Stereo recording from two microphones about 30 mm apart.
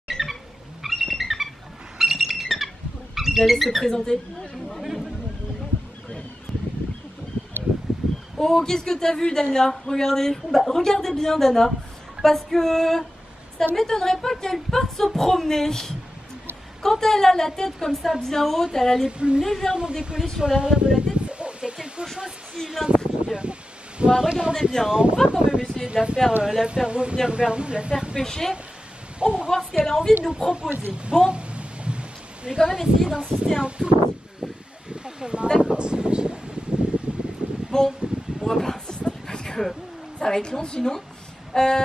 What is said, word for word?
Je la laisse te présenter. Oh, qu'est-ce que t'as vu, Dana? Regardez. Bah, regardez bien, Dana. Parce que ça m'étonnerait pas qu'elle parte se promener. Quand elle a la tête comme ça, bien haute, elle a les plumes légèrement décollées sur l'arrière de la tête, c'est oh, il y a quelque chose qui l'intrigue. Bon, regardez bien, hein. On va quand même essayer de la faire, euh, la faire revenir vers nous, de la faire pêcher. On va voir ce qu'elle a envie de nous proposer. Bon, je vais quand même essayer d'insister un tout petit peu. D'accord. Bon, on va pas insister parce que ça va être long sinon. Euh,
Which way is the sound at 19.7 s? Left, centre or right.
Right.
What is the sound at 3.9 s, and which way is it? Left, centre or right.
Chatter, left.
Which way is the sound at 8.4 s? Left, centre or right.
Centre.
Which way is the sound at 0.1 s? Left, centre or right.
Centre.